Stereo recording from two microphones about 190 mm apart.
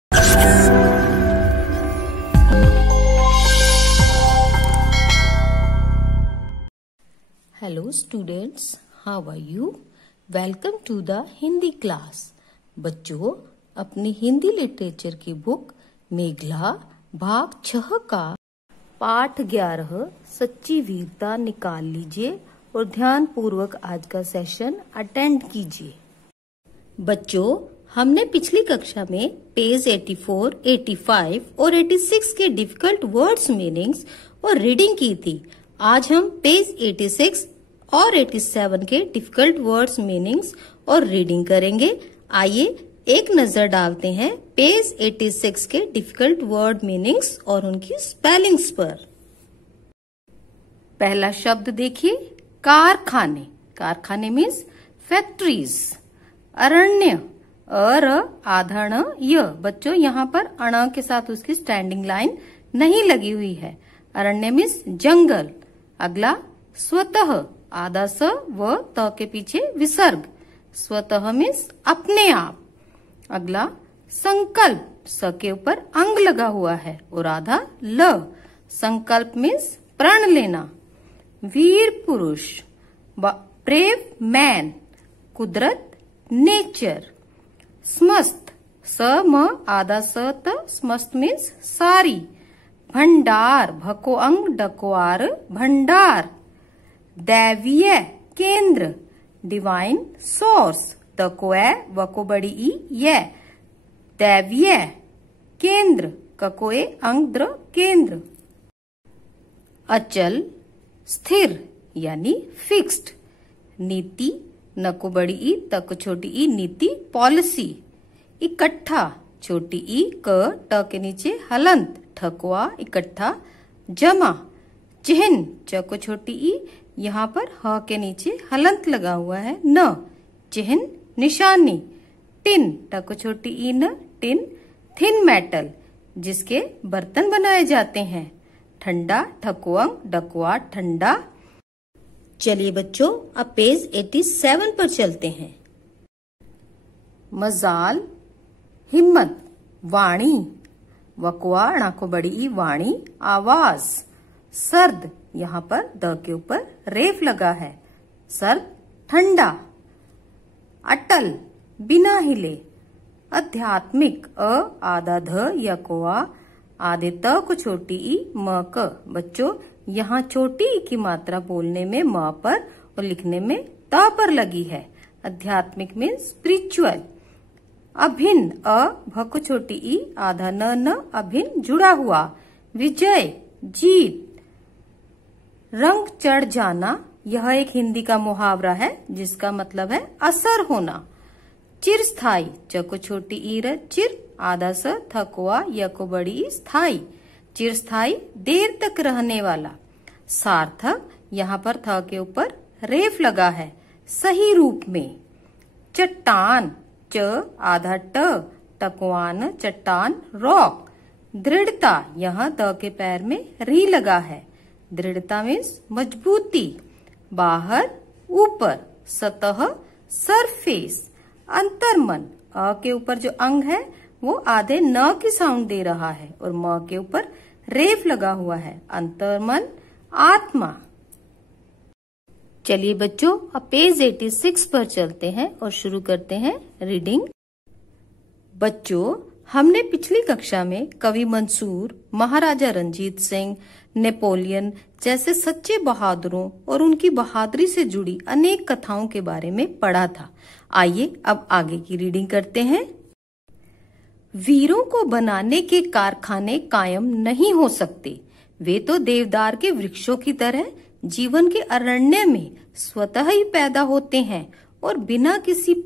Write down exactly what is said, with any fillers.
Hello students, how are you? Welcome to the Hindi class. बच्चों, अपनी Hindi literature की book Meghla भाग छह का पाठ ग्यारह सच्ची वीरता निकाल लीजिए और ध्यान पूर्वक आज का सेशन अटेंड कीजिए। बच्चों, हमने पिछली कक्षा में पेज चौरासी, पचासी और छियासी के डिफिकल्ट वर्ड्स मीनिंग्स और रीडिंग की थी। आज हम पेज छियासी और सत्तासी के डिफिकल्ट वर्ड्स मीनिंग्स और रीडिंग करेंगे। आइए एक नजर डालते हैं पेज छियासी के डिफिकल्ट वर्ड मीनिंग्स और उनकी स्पेलिंग्स पर। पहला शब्द देखिए, कारखाने। कारखाने मीन्स फैक्ट्रीज। अरण्य, अर आधण य। बच्चों, यहाँ पर अण के साथ उसकी स्टैंडिंग लाइन नहीं लगी हुई है। अरण्य मीन्स जंगल। अगला स्वतः, आधा स व त के पीछे विसर्ग। स्वतः मीन्स अपने आप। अगला संकल्प, स के ऊपर अंग लगा हुआ है और आधा ल। संकल्प मीन्स प्रण लेना। वीर पुरुष, ब्रेव मैन। कुदरत, नेचर। स्मस्त, स म आधा स त, स्मस्त मीन्स सारी। भंडार, भको अंग डको आर, भंडार। दैवीय केंद्र, डिवाइन सोर्स। दको ए वको बड़ी ई ये, दैवीय केंद्र। कको ए अंग द्र केंद्र। अचल, स्थिर यानी फिक्स्ड। नीति, नको बड़ी ई तक छोटी ई, नीति पॉलिसी। इकट्ठा, छोटी ई क ट के नीचे हलंत, ठकुआ इकट्ठा जमा। चिन्ह, चको छोटी ई यहाँ पर ह के नीचे हलंत लगा हुआ है न, चिन्ह निशानी। टिन, टको छोटी ई न, टिन थिन मेटल जिसके बर्तन बनाए जाते हैं। ठंडा, ठकुअंग डकुआ ठंडा। चलिए बच्चों, अब पेज सत्तासी पर चलते हैं। मजाल, हिम्मत। वाणी, वकुआ णाको बड़ी ई वाणी, आवाज। सर्द, यहाँ पर द के ऊपर रेफ लगा है। सर्द, ठंडा। अटल, बिना हिले। आध्यात्मिक, अ आधा ध यकोआ आधे त को छोटी ई म क। बच्चों, यहाँ छोटी ई की मात्रा बोलने में म पर और लिखने में त पर लगी है। आध्यात्मिक मीन्स स्पिरिचुअल। अभिन्न, अ भ को छोटी ई आधा न न, अभिन्न जुड़ा हुआ। विजय, जीत। रंग चढ़ जाना, यह एक हिंदी का मुहावरा है जिसका मतलब है असर होना। चिरस्थाई, चको छोटी ई र, चिर आधा स थकुआ यको बड़ी स्थाई। चिरस्थाई, देर तक रहने वाला। सार्थक, यहाँ पर थ के ऊपर रेफ लगा है, सही रूप में। चट्टान, च आधा ट टकुआन चट्टान रॉक। दृढ़ता, यहाँ द के पैर में री लगा है। दृढ़ता मीन्स मजबूती। बाहर, ऊपर। सतह, सरफेस। अंतर्मन, अ के ऊपर जो अंग है वो आधे न की साउंड दे रहा है और म के ऊपर रेफ लगा हुआ है। अंतर्मन, आत्मा। चलिए बच्चों, अब पेज छियासी पर चलते हैं और शुरू करते हैं रीडिंग। बच्चों, हमने पिछली कक्षा में कवि मंसूर, महाराजा रंजीत सिंह, नेपोलियन जैसे सच्चे बहादुरों और उनकी बहादुरी से जुड़ी अनेक कथाओं के बारे में पढ़ा था। आइए अब आगे की रीडिंग करते हैं। वीरों को बनाने के कारखाने कायम नहीं हो सकते। वे तो देवदार के वृक्षों की तरह जीवन के अरण्य में स्वतः ही पैदा होते हैं और बिना किसी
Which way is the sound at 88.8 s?
10° right (ahead or behind).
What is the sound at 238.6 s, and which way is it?
A woman's voice, centre (ahead or behind).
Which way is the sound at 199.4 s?
10° right (ahead or behind).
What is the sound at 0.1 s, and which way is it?
Music, centre (ahead or behind).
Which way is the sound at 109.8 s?
5° right (ahead or behind).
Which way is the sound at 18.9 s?
10° left (ahead or behind).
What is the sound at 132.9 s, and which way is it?
A woman's voice, 10° right (ahead or behind).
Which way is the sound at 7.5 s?
25° left (ahead or behind).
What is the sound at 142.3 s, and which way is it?
A woman's voice, 20° left (ahead or behind).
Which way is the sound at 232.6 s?
10° left (ahead or behind).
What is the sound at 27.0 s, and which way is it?
A woman's voice, 25° left (ahead or behind).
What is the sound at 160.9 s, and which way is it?
A woman's voice, 15° right (ahead or behind).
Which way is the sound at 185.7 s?
10° right (ahead or behind).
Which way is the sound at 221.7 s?
10° right (ahead or behind).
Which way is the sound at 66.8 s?
5° right (ahead or behind).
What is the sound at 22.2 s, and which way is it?
Speech, 10° left (ahead or behind).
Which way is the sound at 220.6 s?
10° right (ahead or behind).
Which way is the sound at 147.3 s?
15° right (ahead or behind).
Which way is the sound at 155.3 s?
15° right (ahead or behind).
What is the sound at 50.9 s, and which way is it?
A woman's voice, 10° right (ahead or behind).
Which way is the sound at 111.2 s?
Centre (ahead or behind).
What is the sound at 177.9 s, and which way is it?
A woman's voice, 10° right (ahead or behind).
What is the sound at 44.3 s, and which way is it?
A woman's voice, 25° left (ahead or behind).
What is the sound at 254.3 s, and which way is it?
A woman's voice, centre (ahead or behind).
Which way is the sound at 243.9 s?
Centre (ahead or behind).